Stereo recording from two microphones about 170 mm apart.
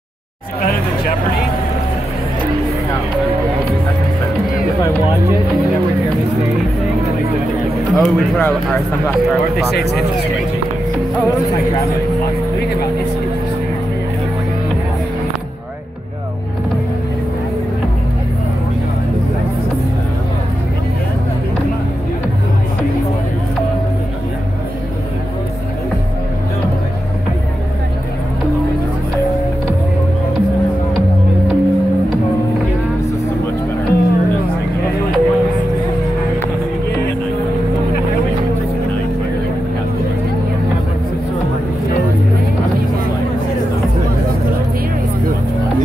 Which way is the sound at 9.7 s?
70° left (ahead or behind).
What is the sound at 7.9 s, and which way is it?
Speech, centre (ahead or behind).